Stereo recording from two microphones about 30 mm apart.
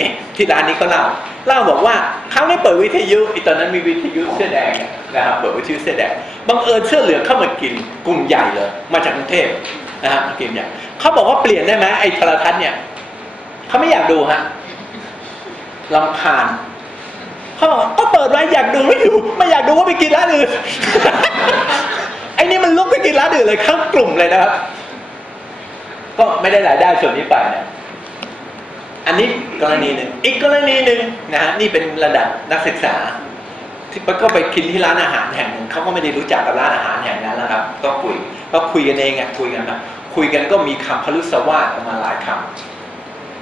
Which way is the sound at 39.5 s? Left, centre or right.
Centre.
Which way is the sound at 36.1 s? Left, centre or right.
Centre.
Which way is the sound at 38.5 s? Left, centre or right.
Centre.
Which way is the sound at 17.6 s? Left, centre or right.
Left.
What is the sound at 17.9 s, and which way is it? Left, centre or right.
A woman's voice, centre.